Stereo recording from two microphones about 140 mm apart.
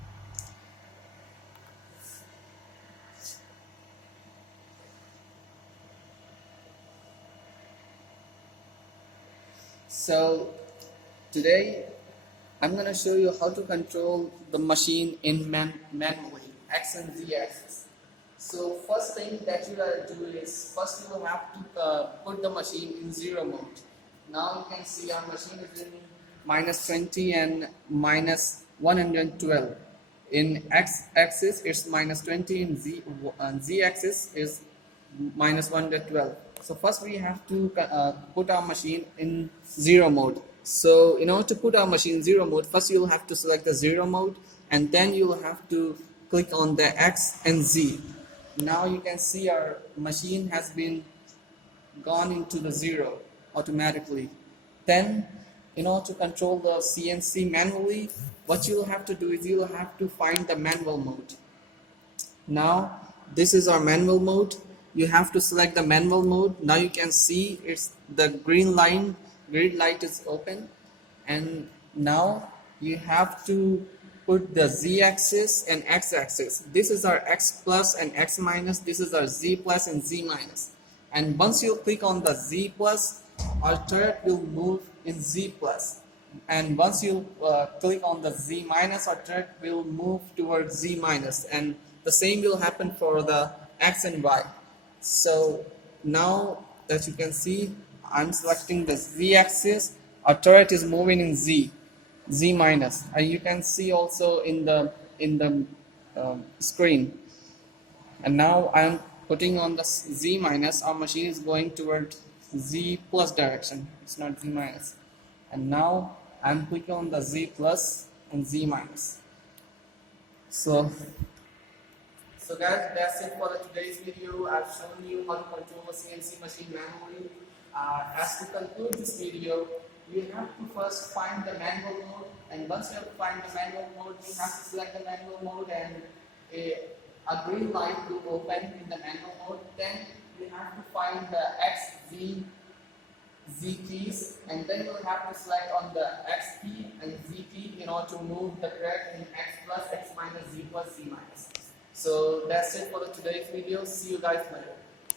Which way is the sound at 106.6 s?
90° right.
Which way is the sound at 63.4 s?
65° right (ahead or behind).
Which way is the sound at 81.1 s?
90° right.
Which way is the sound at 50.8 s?
90° right.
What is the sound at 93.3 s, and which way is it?
Speech, 90° right.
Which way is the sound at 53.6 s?
85° right.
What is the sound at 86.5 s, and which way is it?
A woman's voice, 90° right.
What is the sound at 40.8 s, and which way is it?
Speech, 65° right (ahead or behind).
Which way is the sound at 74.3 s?
90° right.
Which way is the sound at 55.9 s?
75° right (ahead or behind).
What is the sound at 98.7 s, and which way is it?
A woman's voice, 70° right (ahead or behind).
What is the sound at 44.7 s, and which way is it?
Speech, 70° right (ahead or behind).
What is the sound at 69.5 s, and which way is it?
A woman's voice, 90° right.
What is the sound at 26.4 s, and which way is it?
Speech, 75° right (ahead or behind).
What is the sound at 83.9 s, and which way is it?
A woman's voice, 90° right.